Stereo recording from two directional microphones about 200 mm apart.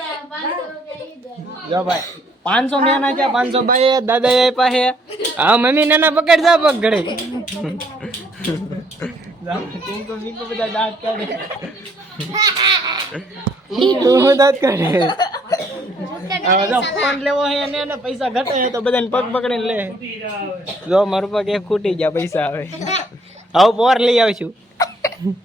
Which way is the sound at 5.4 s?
5° right (ahead or behind).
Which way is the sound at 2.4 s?
5° left (ahead or behind).